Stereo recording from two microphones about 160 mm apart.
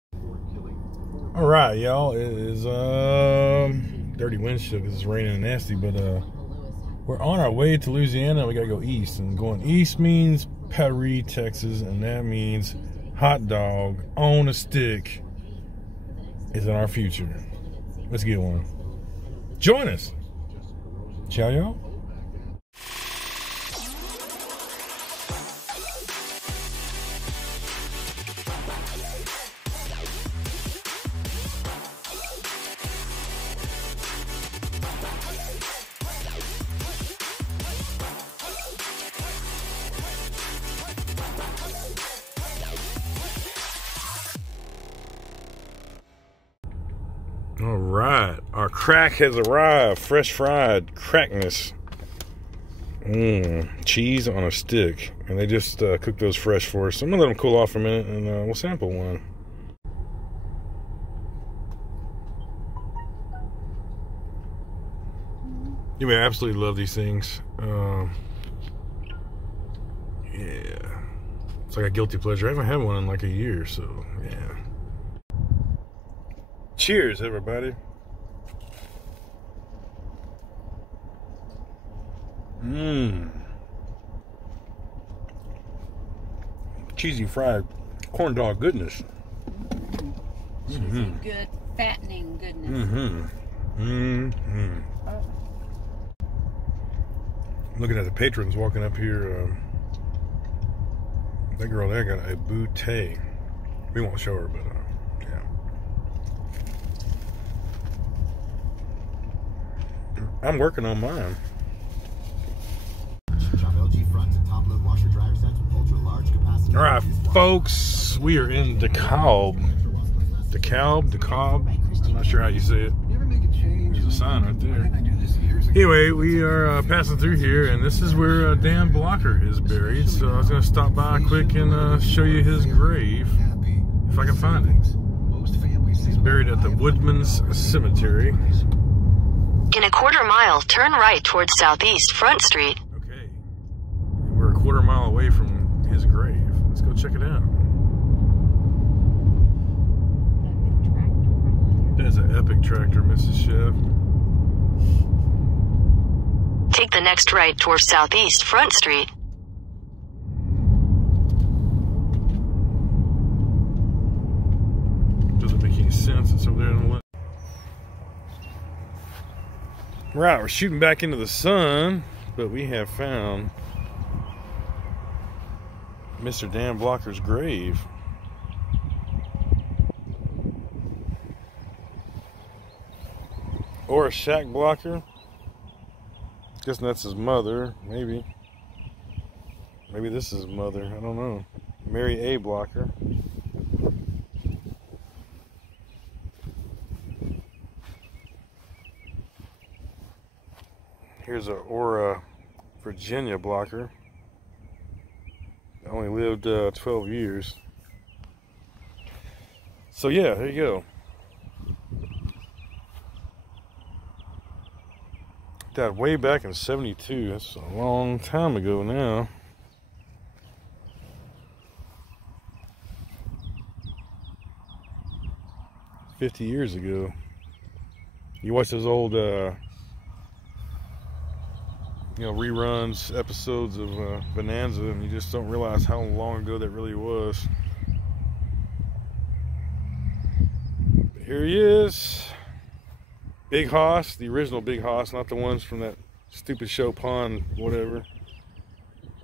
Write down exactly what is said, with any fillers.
All right, y'all. It is um dirty wind chill because it's raining and nasty, but uh we're on our way to Louisiana. We gotta go east, and going east means Paris, Texas, and that means hot dog on a stick is in our future. Let's get one. Join us. Ciao, y'all. All right, our crack has arrived. Fresh fried crackness. Mmm, cheese on a stick. And they just uh, cooked those fresh for us. So I'm gonna let them cool off for a minute and uh, we'll sample one. You may absolutely love these things. Um, yeah, it's like a guilty pleasure. I haven't had one in like a year, so yeah. Cheers, everybody. Mmm. Cheesy fried corn dog goodness. Cheesy, mm-hmm. Good, fattening goodness. Mm-hmm. Mm-hmm. Oh. Looking at the patrons walking up here. Um, that girl there got a bouquet. We won't show her, but uh, yeah. I'm working on mine. All right, folks, we are in DeKalb. DeKalb, DeKalb. I'm not sure how you say it. There's a sign right there. Anyway, we are uh, passing through here, and this is where uh, Dan Blocker is buried. So I was going to stop by quick and uh, show you his grave, if I can find it. He's buried at the Woodman's Cemetery. In a quarter mile, turn right towards Southeast Front Street. Okay. We're a quarter mile away from his grave. Let's go check it out. That's an epic tractor, Missus Chef. Take the next right towards Southeast Front Street. Doesn't make any sense. It's over there in the left. Right, we're shooting back into the sun, but we have found Mister Dan Blocker's grave. Or a Shaq Blocker. Guessing that's his mother, maybe. Maybe this is his mother, I don't know. Mary A. Blocker. Here's a Aura Virginia Blocker. Only lived uh, twelve years. So yeah, there you go. Died way back in seventy-two. That's a long time ago now. fifty years ago. You watch those old uh, you know, reruns, episodes of uh, Bonanza, and you just don't realize how long ago that really was. But here he is. Big Hoss, the original Big Hoss, not the ones from that stupid show Pond, whatever.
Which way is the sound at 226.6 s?
Centre (ahead or behind).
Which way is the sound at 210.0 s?
5° right (ahead or behind).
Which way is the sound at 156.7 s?
15° right (ahead or behind).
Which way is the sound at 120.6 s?
10° right (ahead or behind).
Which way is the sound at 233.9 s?
15° left (ahead or behind).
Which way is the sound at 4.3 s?
10° left (ahead or behind).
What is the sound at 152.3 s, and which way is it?
Speech, 10° left (ahead or behind).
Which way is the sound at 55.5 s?
15° left (ahead or behind).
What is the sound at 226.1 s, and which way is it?
Speech, centre (ahead or behind).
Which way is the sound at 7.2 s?
10° left (ahead or behind).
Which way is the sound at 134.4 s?
20° left (ahead or behind).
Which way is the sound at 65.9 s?
Centre (ahead or behind).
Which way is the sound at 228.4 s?
15° left (ahead or behind).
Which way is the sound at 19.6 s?
10° left (ahead or behind).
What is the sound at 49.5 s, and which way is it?
Speech, 5° left (ahead or behind).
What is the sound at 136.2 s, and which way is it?
Speech, 15° left (ahead or behind).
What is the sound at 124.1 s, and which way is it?
Speech, 5° right (ahead or behind).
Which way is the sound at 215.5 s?
Centre (ahead or behind).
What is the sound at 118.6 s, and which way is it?
Speech, 40° left (ahead or behind).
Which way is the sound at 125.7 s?
15° left (ahead or behind).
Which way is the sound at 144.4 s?
Centre (ahead or behind).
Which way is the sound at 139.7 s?
15° right (ahead or behind).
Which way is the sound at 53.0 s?
Centre (ahead or behind).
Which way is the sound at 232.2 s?
5° left (ahead or behind).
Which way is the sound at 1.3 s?
Centre (ahead or behind).